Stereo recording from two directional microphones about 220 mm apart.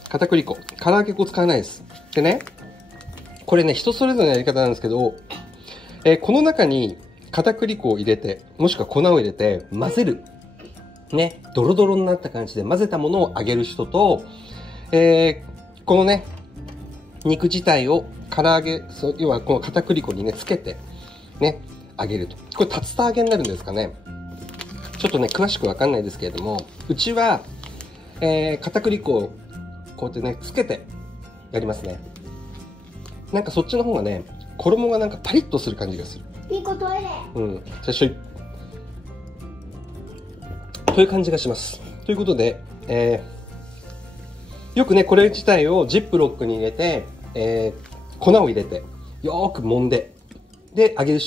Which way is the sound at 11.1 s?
25° right (ahead or behind).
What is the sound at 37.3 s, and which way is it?
Speech, 20° right (ahead or behind).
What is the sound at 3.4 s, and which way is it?
Speech, 20° right (ahead or behind).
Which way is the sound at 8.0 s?
5° left (ahead or behind).